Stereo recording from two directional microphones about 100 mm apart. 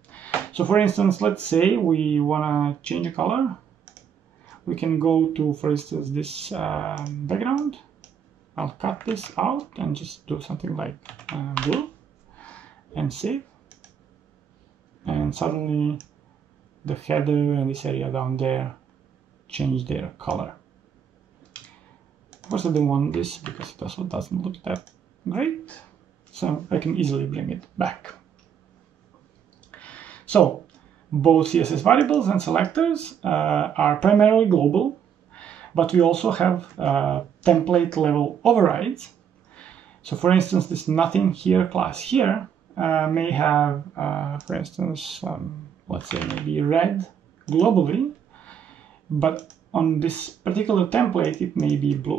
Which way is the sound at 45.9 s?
15° left (ahead or behind).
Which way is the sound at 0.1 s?
15° left (ahead or behind).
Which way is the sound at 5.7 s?
75° right (ahead or behind).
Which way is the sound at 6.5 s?
5° left (ahead or behind).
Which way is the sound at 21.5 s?
10° left (ahead or behind).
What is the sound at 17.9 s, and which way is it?
Speech, 5° left (ahead or behind).